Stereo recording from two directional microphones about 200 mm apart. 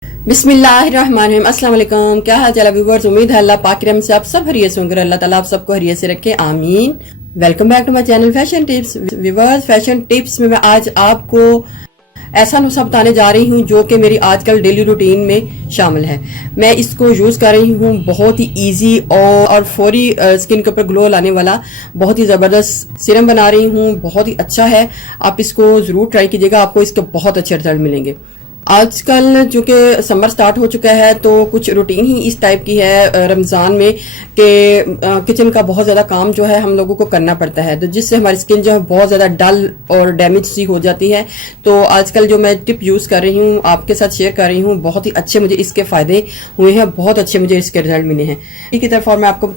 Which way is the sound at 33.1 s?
40° left (ahead or behind).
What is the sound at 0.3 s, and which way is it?
A woman's voice, 40° left (ahead or behind).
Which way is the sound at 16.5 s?
40° left (ahead or behind).